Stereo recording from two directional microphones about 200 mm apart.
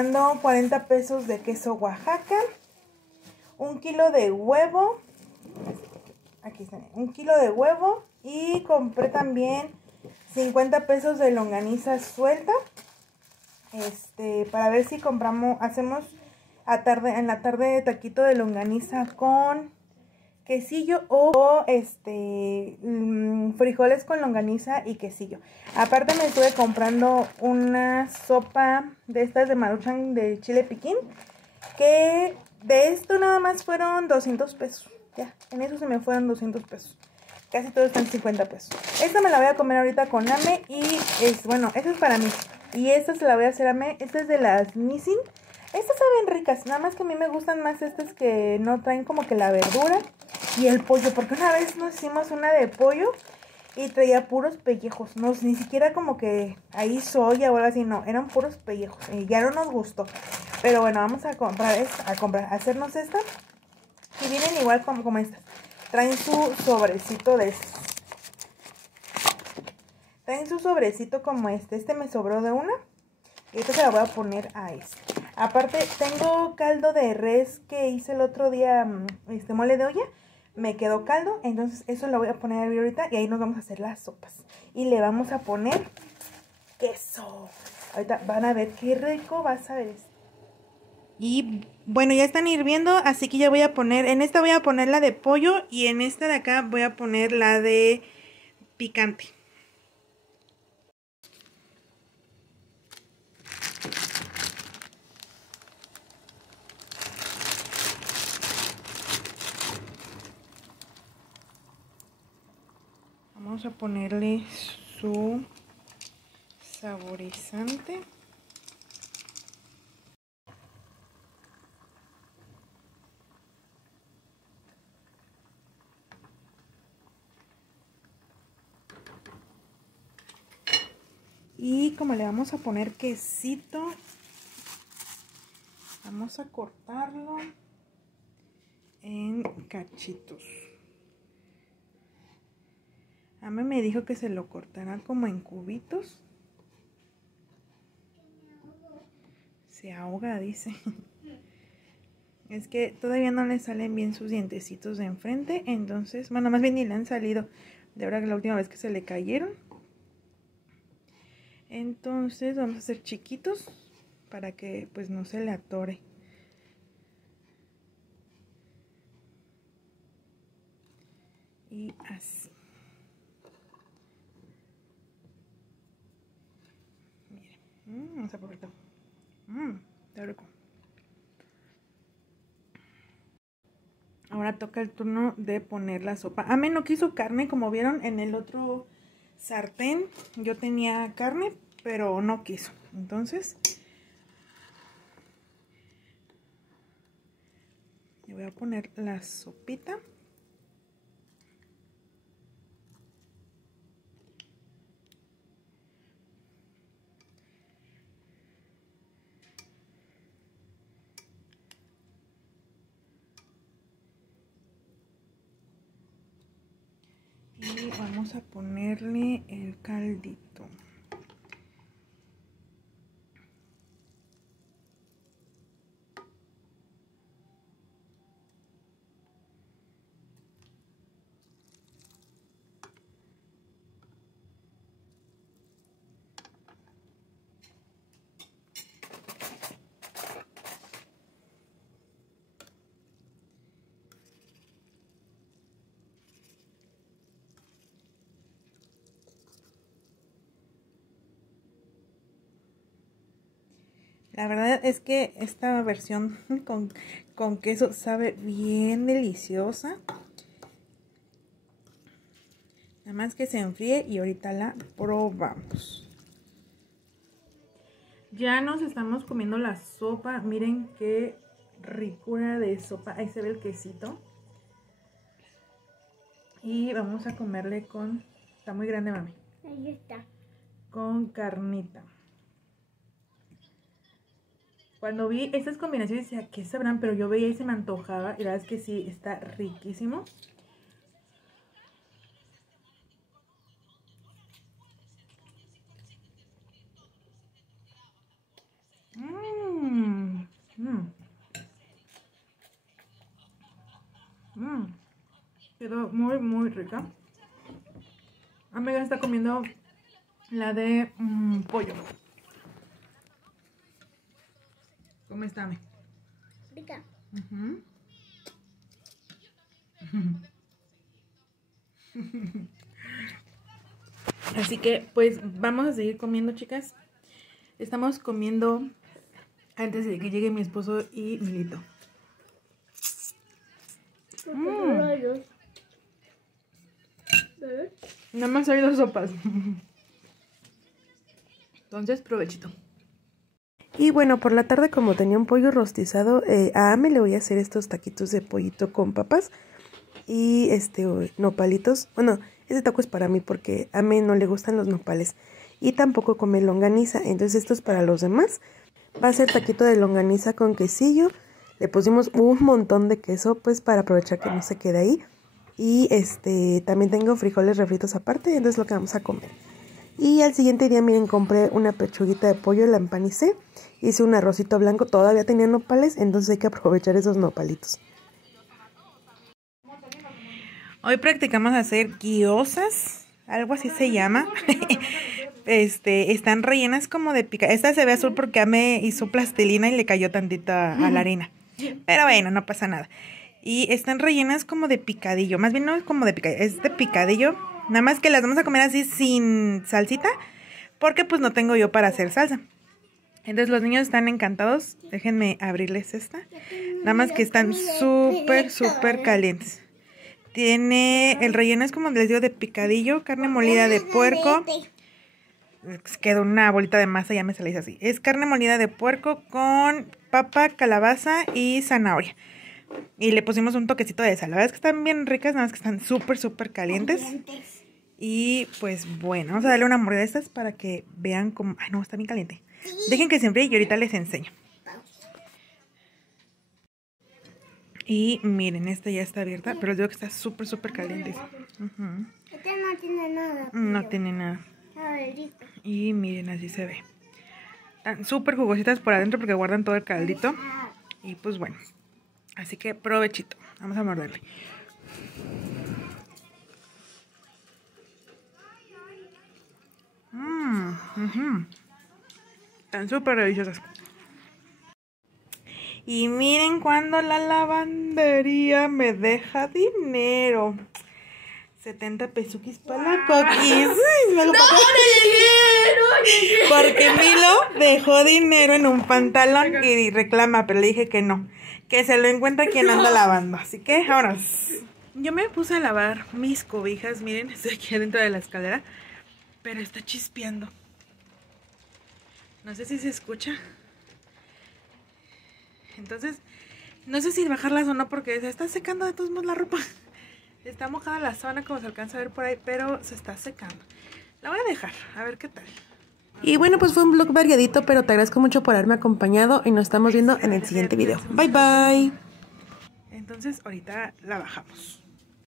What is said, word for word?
cuarenta pesos de queso Oaxaca, un kilo de huevo, aquí está, un kilo de huevo, y compré también cincuenta pesos de longaniza suelta, este, para ver si compramos, hacemos a tarde, en la tarde taquito de longaniza con quesillo o este frijoles con longaniza y quesillo. Aparte me estuve comprando una sopa de estas de Maruchan de chile piquín, que de esto nada más fueron doscientos pesos. Ya, en eso se me fueron doscientos pesos. Casi todo está en cincuenta pesos. Esta me la voy a comer ahorita con Ame y es, bueno, esta es para mí. Y esta se la voy a hacer a Ame. Esta es de las Nissin. Estas saben ricas, nada más que a mí me gustan más estas que no traen como que la verdura y el pollo, porque una vez nos hicimos una de pollo y traía puros pellejos, no, ni siquiera como que ahí soya o algo así, no, eran puros pellejos y ya no nos gustó. Pero bueno, vamos a comprar esta, a comprar, a hacernos esta, y vienen igual como, como estas, traen su sobrecito de estos. Traen su sobrecito como este, este me sobró de una y esta se la voy a poner a este. Aparte, tengo caldo de res que hice el otro día, este mole de olla. Me quedó caldo, entonces eso lo voy a poner a hervir ahorita y ahí nos vamos a hacer las sopas. Y le vamos a poner queso. Ahorita van a ver qué rico va a saber esto. Y bueno, ya están hirviendo, así que ya voy a poner, en esta voy a poner la de pollo y en esta de acá voy a poner la de picante. Vamos a ponerle su saborizante. Y como le vamos a poner quesito, vamos a cortarlo en cachitos. Ame me dijo que se lo cortará como en cubitos. Se ahoga, dice. Es que todavía no le salen bien sus dientecitos de enfrente. Entonces, bueno, más bien ni le han salido. De ahora que la última vez que se le cayeron. Entonces vamos a hacer chiquitos para que pues no se le atore. Y así. Mmm, vamos a probarlo. Mmm, está rico. Ahora toca el turno de poner la sopa. Ame no quiso carne, como vieron en el otro sartén. Yo tenía carne, pero no quiso. Entonces, le voy a poner la sopita. Y vamos a ponerle el caldito. La verdad es que esta versión con, con queso sabe bien deliciosa. Nada más que se enfríe y ahorita la probamos. Ya nos estamos comiendo la sopa. Miren qué ricura de sopa. Ahí se ve el quesito. Y vamos a comerle con... Está muy grande, mami. Ahí está. Con carnita. Cuando vi estas combinaciones decía, ¿qué sabrán? Pero yo veía y se me antojaba. Y la verdad es que sí, está riquísimo. Mmm. Mmm. Mmm. Quedó muy, muy rica. Amiga está comiendo la de mmm, pollo. ¿Cómo está, Ame? Rica. Uh-huh. Así que, pues, vamos a seguir comiendo, chicas. Estamos comiendo antes de que llegue mi esposo y Milito. Mm. Nada más hay dos sopas. Entonces, provechito. Y bueno, por la tarde, como tenía un pollo rostizado, eh, a Ame le voy a hacer estos taquitos de pollito con papas y este nopalitos. Bueno, este taco es para mí porque a Ame no le gustan los nopales y tampoco come longaniza, entonces esto es para los demás. Va a ser taquito de longaniza con quesillo. Le pusimos un montón de queso pues para aprovechar que no se quede ahí. Y este también tengo frijoles refritos aparte, entonces es lo que vamos a comer. Y al siguiente día, miren, compré una pechuguita de pollo, la empanicé, hice un arrocito blanco, todavía tenía nopales, entonces hay que aprovechar esos nopalitos. Hoy practicamos hacer gyozas, algo así se llama. Este, están rellenas como de pica. Esta se ve azul porque Ame hizo plastilina y le cayó tantito a, a la harina. Pero bueno, no pasa nada. Y están rellenas como de picadillo, más bien no es como de picadillo, es de picadillo. Nada más que las vamos a comer así sin salsita, porque pues no tengo yo para hacer salsa. Entonces los niños están encantados. Déjenme abrirles esta. Nada más que están súper, súper calientes. Tiene, el relleno es como les digo de picadillo, carne molida de puerco. Quedó una bolita de masa, ya me salís así. Es carne molida de puerco con papa, calabaza y zanahoria. Y le pusimos un toquecito de sal. La verdad es que están bien ricas, nada más que están súper, súper calientes. Y pues bueno, vamos a darle una mordida de estas para que vean cómo... Ay, no, está bien caliente. Dejen que se enfríe y ahorita les enseño. Y miren, esta ya está abierta, pero les digo que está súper, súper caliente. Uh-huh. Esta no tiene nada. Pero... No tiene nada. Y miren, así se ve. Están súper jugositas por adentro porque guardan todo el caldito. Y pues bueno. Así que provechito. Vamos a morderle. Mmm. Uh-huh. Están súper deliciosas. Y miren cuando la lavandería me deja dinero. setenta pesuquis para la coquis. Uy, me lo ¡No, dinero! Porque Milo dejó dinero en un pantalón y reclama, pero le dije que no. Que se lo encuentra quien anda lavando. Así que, vámonos. Yo me puse a lavar mis cobijas. Miren, estoy aquí adentro de la escalera. Pero está chispeando. No sé si se escucha. Entonces, no sé si bajarlas o no porque se está secando de todos modos la ropa. Está mojada la sábana como se alcanza a ver por ahí, pero se está secando. La voy a dejar, a ver qué tal. Y bueno, pues fue un vlog variadito, pero te agradezco mucho por haberme acompañado y nos estamos viendo en el siguiente video. Bye, bye. Entonces, ahorita la bajamos.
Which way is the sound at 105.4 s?
15° right (ahead or behind).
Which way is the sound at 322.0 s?
50° left (ahead or behind).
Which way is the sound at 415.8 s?
10° left (ahead or behind).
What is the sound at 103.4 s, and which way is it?
Crushing, 5° right (ahead or behind).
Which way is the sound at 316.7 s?
10° left (ahead or behind).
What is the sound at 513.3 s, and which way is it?
Speech, 5° left (ahead or behind).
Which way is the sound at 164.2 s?
5° left (ahead or behind).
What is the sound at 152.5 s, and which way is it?
Speech, centre (ahead or behind).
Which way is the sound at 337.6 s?
50° right (ahead or behind).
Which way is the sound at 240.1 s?
55° left (ahead or behind).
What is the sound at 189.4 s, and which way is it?
Speech, 40° left (ahead or behind).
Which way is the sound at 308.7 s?
Centre (ahead or behind).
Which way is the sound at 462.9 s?
10° left (ahead or behind).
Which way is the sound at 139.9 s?
15° right (ahead or behind).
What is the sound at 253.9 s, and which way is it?
A woman's voice, 15° left (ahead or behind).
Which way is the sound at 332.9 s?
5° left (ahead or behind).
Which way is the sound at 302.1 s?
50° right (ahead or behind).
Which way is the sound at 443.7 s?
10° left (ahead or behind).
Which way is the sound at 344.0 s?
15° left (ahead or behind).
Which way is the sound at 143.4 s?
Centre (ahead or behind).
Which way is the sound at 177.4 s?
Centre (ahead or behind).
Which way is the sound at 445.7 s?
5° left (ahead or behind).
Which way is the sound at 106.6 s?
25° right (ahead or behind).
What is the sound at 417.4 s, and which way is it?
A woman's voice, 5° right (ahead or behind).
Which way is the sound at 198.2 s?
Centre (ahead or behind).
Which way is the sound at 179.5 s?
Centre (ahead or behind).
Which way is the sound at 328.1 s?
Centre (ahead or behind).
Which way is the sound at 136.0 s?
10° right (ahead or behind).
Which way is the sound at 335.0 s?
55° right (ahead or behind).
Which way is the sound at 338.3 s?
Centre (ahead or behind).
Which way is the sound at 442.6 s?
55° left (ahead or behind).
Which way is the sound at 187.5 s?
15° left (ahead or behind).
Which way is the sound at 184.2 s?
5° right (ahead or behind).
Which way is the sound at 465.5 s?
15° left (ahead or behind).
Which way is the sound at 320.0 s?
50° left (ahead or behind).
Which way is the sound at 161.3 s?
Centre (ahead or behind).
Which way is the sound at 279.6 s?
45° right (ahead or behind).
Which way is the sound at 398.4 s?
Centre (ahead or behind).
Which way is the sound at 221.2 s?
Centre (ahead or behind).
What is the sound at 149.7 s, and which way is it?
Speech, centre (ahead or behind).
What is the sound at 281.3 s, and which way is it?
A woman's voice, 5° left (ahead or behind).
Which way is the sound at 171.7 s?
5° left (ahead or behind).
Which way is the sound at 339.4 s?
5° right (ahead or behind).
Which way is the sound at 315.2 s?
55° left (ahead or behind).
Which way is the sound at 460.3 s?
15° left (ahead or behind).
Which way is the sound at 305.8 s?
Centre (ahead or behind).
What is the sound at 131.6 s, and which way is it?
Speech, 15° left (ahead or behind).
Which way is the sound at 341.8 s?
5° left (ahead or behind).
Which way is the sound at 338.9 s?
25° right (ahead or behind).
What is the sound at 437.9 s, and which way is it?
Speech, 5° left (ahead or behind).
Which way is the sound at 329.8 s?
Centre (ahead or behind).